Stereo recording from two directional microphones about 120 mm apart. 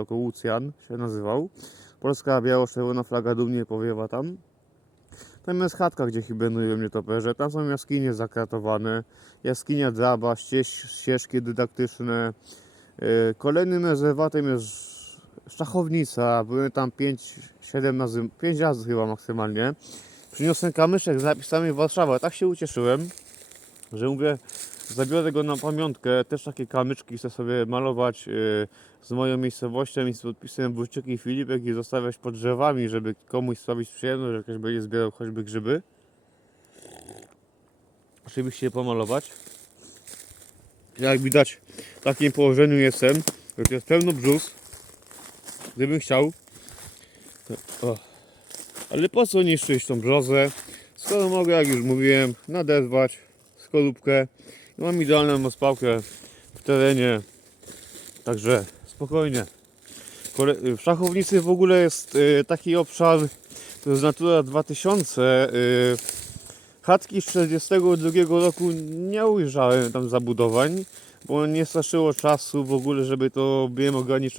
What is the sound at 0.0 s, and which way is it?
Speech, 25° left (ahead or behind).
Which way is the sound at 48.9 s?
55° left (ahead or behind).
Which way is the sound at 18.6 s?
30° left (ahead or behind).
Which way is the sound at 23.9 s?
15° left (ahead or behind).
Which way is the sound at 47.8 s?
35° left (ahead or behind).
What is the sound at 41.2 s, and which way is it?
Speech, 5° left (ahead or behind).